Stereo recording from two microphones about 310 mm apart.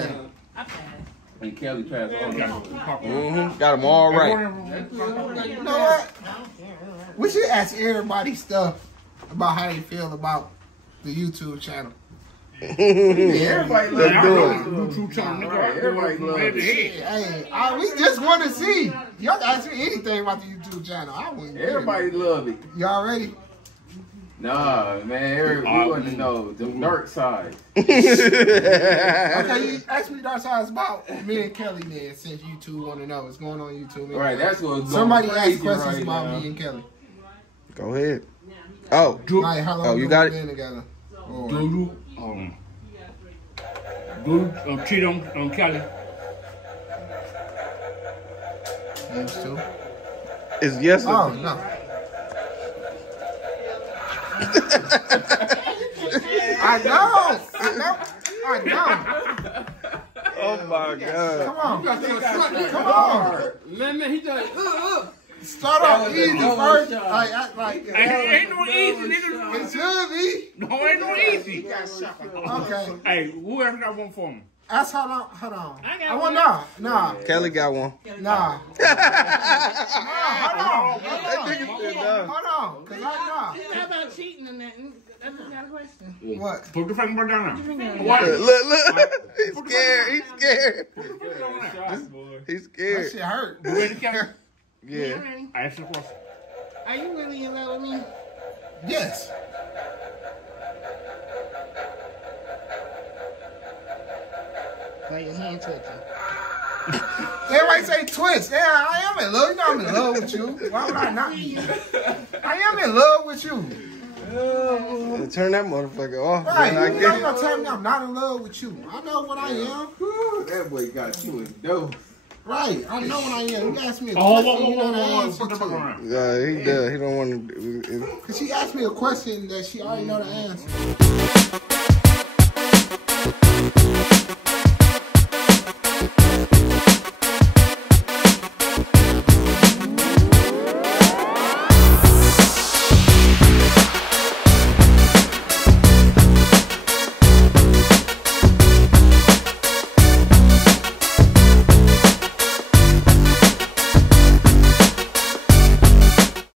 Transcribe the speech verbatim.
And Kelly tries all mm-hmm. Got them all right. You know what? We should ask everybody stuff about how they feel about the YouTube channel. Yeah, everybody loves YouTube channel. Everybody loves it. Hey, I, we just want to see. Y'all can ask me anything about the YouTube channel. I wouldn't. Everybody love it. Y'all ready? Nah, man. Everybody want to know the dark side. Okay, you ask me dark side about me and Kelly then, since you two want to know what's going on YouTube. Anyway. Right, that's what. Somebody ask questions right about now. me and Kelly. Go ahead. Oh, like how long oh, you got it. Been together? Or, do you um do you um, cheat on on Kelly? Yes, too. Is yes or oh no? I know. I know. I know. Oh my God! Come on, come on, man, man. He just uh, uh. Start off easy first. Like, I, like, uh, ain't no easy, nigga. It should be. No, ain't no easy. Okay. Hey, whoever got one for me? Ask how long. Hold on. I, got I want nah, nah. Kelly got one. Nah. Hold on. Hold on. Hold on. Cause I know. How about cheating and that? That's not a question. What? Put the fucking bar down now. What? Look, look. He's scared. He's scared. He's scared. That shit hurt. You ready, Kelly? Yeah. yeah ready? I asked you a question. Are you really in love with me? Yes. Why your hand touching? Everybody say twist. Yeah, I am in love. You know I'm in love with you. Why would I not be? I am in love with you. Uh, turn that motherfucker off. Right. Man, you ain't gonna tell me I'm not in love with you. I know what I am. That boy got you in dope. Right, I know what I am. He asked me a question. Oh, you know the answer to. Yeah, he does. He don't want to. Cause she asked me a question that she already know the answer.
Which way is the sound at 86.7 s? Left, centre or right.
Left.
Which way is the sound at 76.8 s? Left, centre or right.
Centre.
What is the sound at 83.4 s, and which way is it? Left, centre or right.
Speech, centre.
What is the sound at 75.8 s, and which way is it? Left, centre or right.
Speech, right.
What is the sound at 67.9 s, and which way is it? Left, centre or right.
A man's voice, left.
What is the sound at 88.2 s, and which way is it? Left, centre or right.
Speech, centre.